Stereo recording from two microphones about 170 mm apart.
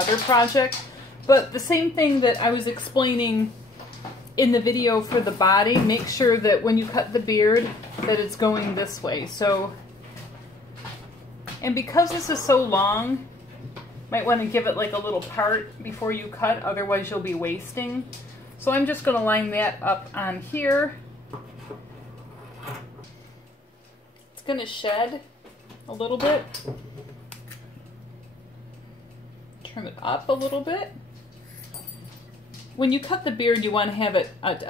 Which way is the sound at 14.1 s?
15° left (ahead or behind).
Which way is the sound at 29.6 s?
30° left (ahead or behind).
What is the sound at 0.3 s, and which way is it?
A woman's voice, 25° left (ahead or behind).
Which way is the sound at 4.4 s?
20° left (ahead or behind).